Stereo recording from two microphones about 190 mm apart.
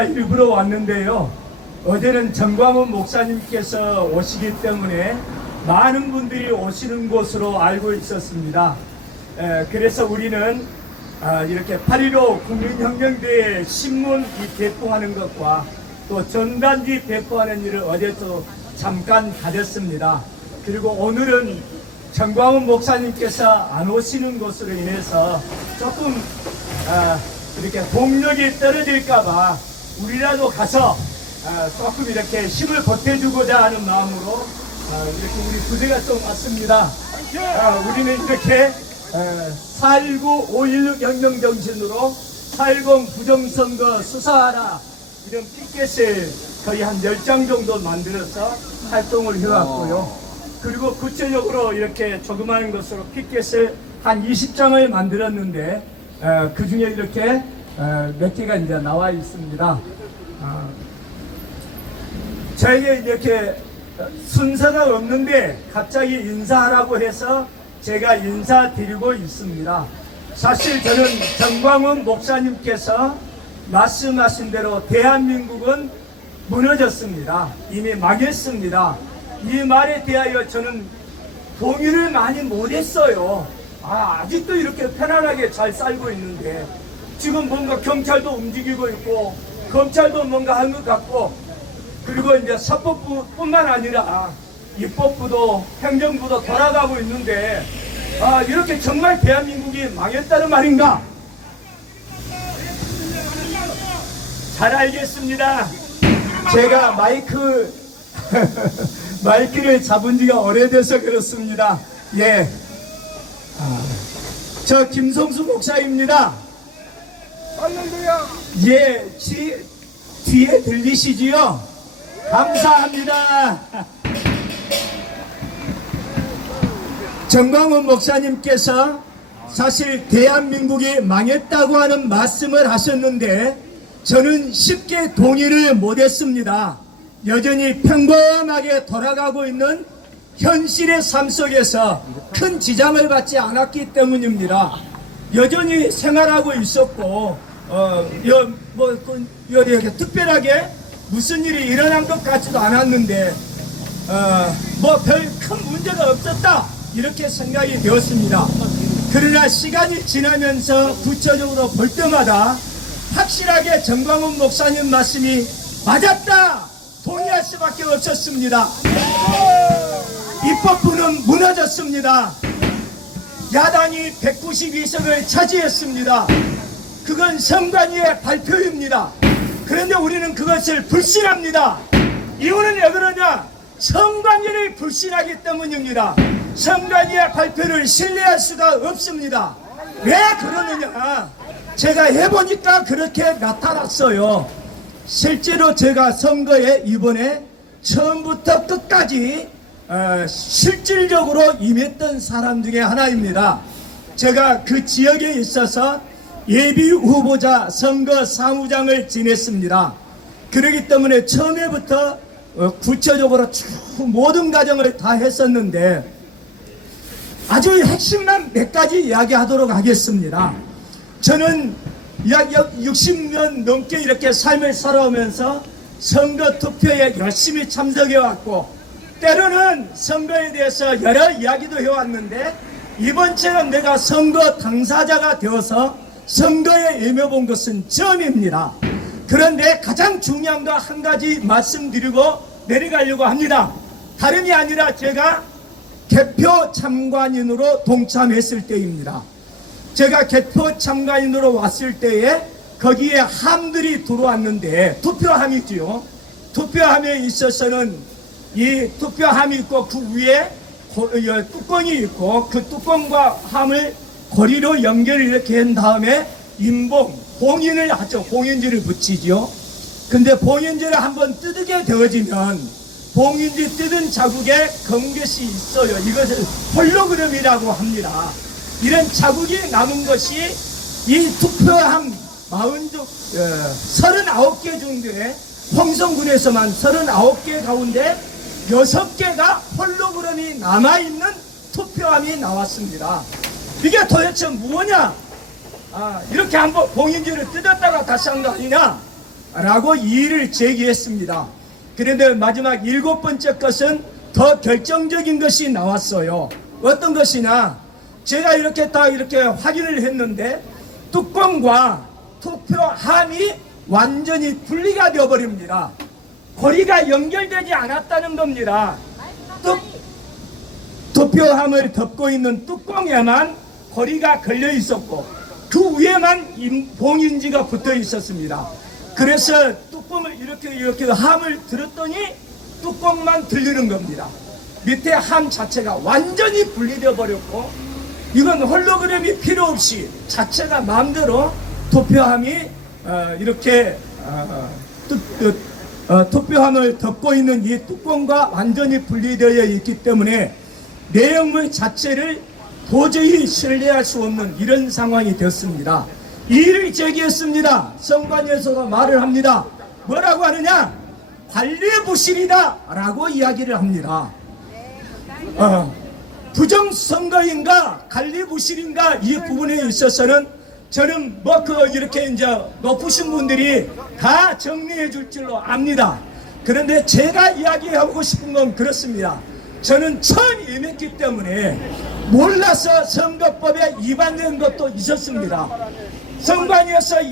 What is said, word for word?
일부러 왔는데요. 어제는 정광훈 목사님께서 오시기 때문에 많은 분들이 오시는 곳으로 알고 있었습니다. 에, 그래서 우리는 아, 이렇게 팔일오 국민혁명대회 신문 배포하는 것과 또 전단지 배포하는 일을 어제 또 잠깐 가졌습니다. 그리고 오늘은 정광훈 목사님께서 안 오시는 것으로 인해서 조금 아, 이렇게 동력이 떨어질까봐 우리라도 가서 아, 조금 이렇게 힘을 보태주고자 하는 마음으로 아, 이렇게 우리 부대가 좀 왔습니다. 아, 우리는 이렇게 사 일구 오일육 혁명 정신으로 사 일공 부정선거 수사하라 이런 피켓을 거의 한 열 장 정도 만들어서 활동을 해왔고요. 그리고 구체적으로 이렇게 조그마한 것으로 피켓을 한 이십 장을 만들었는데 에, 그 중에 이렇게 에, 몇 개가 이제 나와 있습니다. 아, 저에게 이렇게 순서가 없는데 갑자기 인사하라고 해서 제가 인사드리고 있습니다. 사실 저는 정광훈 목사님께서 말씀하신 대로 대한민국은 무너졌습니다. 이미 망했습니다. 이 말에 대하여 저는 동의를 많이 못했어요. 아, 아직도 이렇게 편안하게 잘 살고 있는데 지금 뭔가 경찰도 움직이고 있고 검찰도 뭔가 한 것 같고 그리고 이제 사법부뿐만 아니라 입법부도 행정부도 돌아가고 있는데 아, 이렇게 정말 대한민국이 망했다는 말인가? 잘 알겠습니다. 제가 마이크 마이크를 잡은 지가 오래돼서 그렇습니다. 예, 아, 저 김성수 목사입니다. 예, 지, 뒤에 들리시지요? 감사합니다. 정광훈 목사님께서 사실 대한민국이 망했다고 하는 말씀을 하셨는데 저는 쉽게 동의를 못했습니다. 여전히 평범하게 돌아가고 있는 현실의 삶 속에서 큰 지장을 받지 않았기 때문입니다. 여전히 생활하고 있었고 어, 여, 뭐, 여, 여, 특별하게 무슨 일이 일어난 것 같지도 않았는데 어, 뭐 별 큰 문제가 없었다 이렇게 생각이 되었습니다. 그러나 시간이 지나면서 구체적으로 볼 때마다 확실하게 정광훈 목사님 말씀이 맞았다 동의할 수밖에 없었습니다. 입법부는 무너졌습니다. 야당이 백구십이 석을 차지했습니다. 그건 선관위의 발표입니다. 그런데 우리는 그것을 불신합니다. 이유는 왜 그러냐? 선관위를 불신하기 때문입니다. 선관위의 발표를 신뢰할 수가 없습니다. 왜 그러느냐? 제가 해보니까 그렇게 나타났어요. 실제로 제가 선거에 이번에 처음부터 끝까지 어, 실질적으로 임했던 사람 중에 하나입니다. 제가 그 지역에 있어서 예비 후보자 선거 사무장을 지냈습니다. 그렇기 때문에 처음에부터 구체적으로 쭉 모든 과정을 다 했었는데 아주 핵심만 몇 가지 이야기하도록 하겠습니다. 저는 약 육십 년 넘게 이렇게 삶을 살아오면서 선거 투표에 열심히 참석해왔고 때로는 선거에 대해서 여러 이야기도 해왔는데 이번처럼 내가 선거 당사자가 되어서 선거에 임해본 것은 처음입니다. 그런데 가장 중요한 거 한 가지 말씀드리고 내려가려고 합니다. 다름이 아니라 제가 개표 참관인으로 동참했을 때입니다. 제가 개표 참관인으로 왔을 때에 거기에 함들이 들어왔는데 투표함이지요. 투표함에 있어서는 이 투표함이 있고 그 위에 뚜껑이 있고 그 뚜껑과 함을 고리로 연결을 이렇게 한 다음에 인봉, 봉인을 하죠. 봉인지를 붙이죠. 근데 봉인지를 한번 뜯게 되어지면 봉인지 뜯은 자국에 검get이 있어요. 이것을 홀로그램이라고 합니다. 이런 자국이 남은 것이 이 투표함 서른아홉 개 정도에 홍성군에서만 서른아홉 개 가운데 여섯 개가 홀로그램이 남아있는 투표함이 나왔습니다. 이게 도대체 뭐냐? 아, 이렇게 한번 봉인지를 뜯었다가 다시 한 거 아니냐? 라고 이의를 제기했습니다. 그런데 마지막 일곱 번째 것은 더 결정적인 것이 나왔어요. 어떤 것이냐? 제가 이렇게 다 이렇게 확인을 했는데 뚜껑과 투표함이 완전히 분리가 되어버립니다. 고리가 연결되지 않았다는 겁니다. 뚜, 투표함을 덮고 있는 뚜껑에만 고리가 걸려 있었고 그 위에만 봉인지가 붙어 있었습니다. 그래서 뚜껑을 이렇게 이렇게 함을 들었더니 뚜껑만 들리는 겁니다. 밑에 함 자체가 완전히 분리되어 버렸고 이건 홀로그램이 필요 없이 자체가 마음대로 투표함이 어, 이렇게 어, 뚜, 뚜, 어, 투표함을 덮고 있는 이 뚜껑과 완전히 분리되어 있기 때문에 내용물 자체를 도저히 신뢰할 수 없는 이런 상황이 되었습니다. 이의를 제기했습니다. 선관위에서도 말을 합니다. 뭐라고 하느냐? 관리부실이다 라고 이야기를 합니다. 어, 부정선거인가 관리부실인가 이 부분에 있어서는 저는 뭐 그 이렇게 이제 높으신 분들이 다 정리해 줄 줄로 압니다. 그런데 제가 이야기하고 싶은 건 그렇습니다. 저는 처음 임했기 때문에 몰라서 선거법에 위반된 것도 있었습니다. 선관위에서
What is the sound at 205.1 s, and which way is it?
A man's voice, 20° right (ahead or behind).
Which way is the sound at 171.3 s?
20° right (ahead or behind).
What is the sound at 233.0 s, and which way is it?
A man's voice, 20° right (ahead or behind).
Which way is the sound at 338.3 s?
20° right (ahead or behind).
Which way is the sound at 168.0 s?
25° right (ahead or behind).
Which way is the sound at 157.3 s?
25° right (ahead or behind).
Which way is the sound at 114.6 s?
25° right (ahead or behind).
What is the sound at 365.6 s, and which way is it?
A man's voice, 20° right (ahead or behind).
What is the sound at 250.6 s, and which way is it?
A man's voice, 20° right (ahead or behind).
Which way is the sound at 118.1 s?
5° right (ahead or behind).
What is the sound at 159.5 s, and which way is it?
A man's voice, 25° right (ahead or behind).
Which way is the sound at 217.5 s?
20° right (ahead or behind).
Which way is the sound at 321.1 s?
20° right (ahead or behind).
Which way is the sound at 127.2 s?
25° right (ahead or behind).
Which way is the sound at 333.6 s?
20° right (ahead or behind).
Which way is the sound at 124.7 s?
45° left (ahead or behind).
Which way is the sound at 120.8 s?
25° right (ahead or behind).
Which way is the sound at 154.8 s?
30° right (ahead or behind).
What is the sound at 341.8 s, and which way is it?
A man's voice, 20° right (ahead or behind).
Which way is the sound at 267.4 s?
20° right (ahead or behind).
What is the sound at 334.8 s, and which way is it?
A man's voice, 20° right (ahead or behind).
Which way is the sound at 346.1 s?
25° right (ahead or behind).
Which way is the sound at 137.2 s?
25° right (ahead or behind).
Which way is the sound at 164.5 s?
25° right (ahead or behind).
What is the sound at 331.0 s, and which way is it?
A man's voice, 20° right (ahead or behind).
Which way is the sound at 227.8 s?
20° right (ahead or behind).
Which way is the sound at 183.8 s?
20° right (ahead or behind).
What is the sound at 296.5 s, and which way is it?
A man's voice, 20° right (ahead or behind).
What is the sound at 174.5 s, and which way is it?
A man's voice, 20° right (ahead or behind).